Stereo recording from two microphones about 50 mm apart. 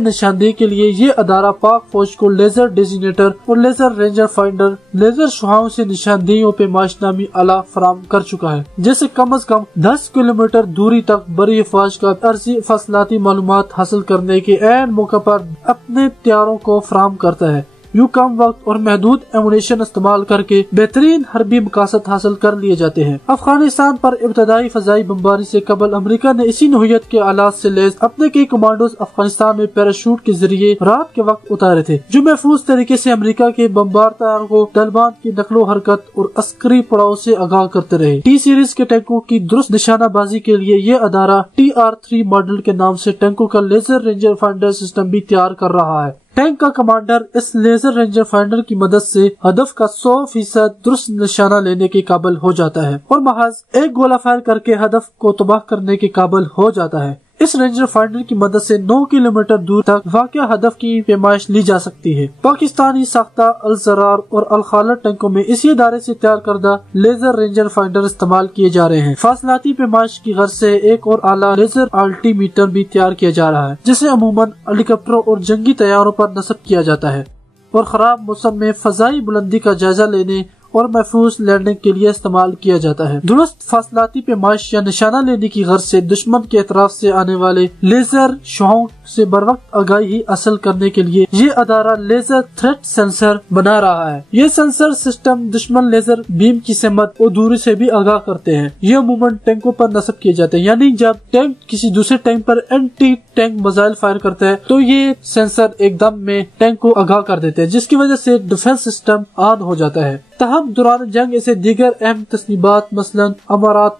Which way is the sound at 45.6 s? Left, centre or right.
Centre.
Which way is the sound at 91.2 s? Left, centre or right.
Centre.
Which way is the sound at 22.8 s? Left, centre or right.
Centre.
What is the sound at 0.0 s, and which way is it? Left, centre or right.
Speech, centre.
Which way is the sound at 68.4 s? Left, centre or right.
Centre.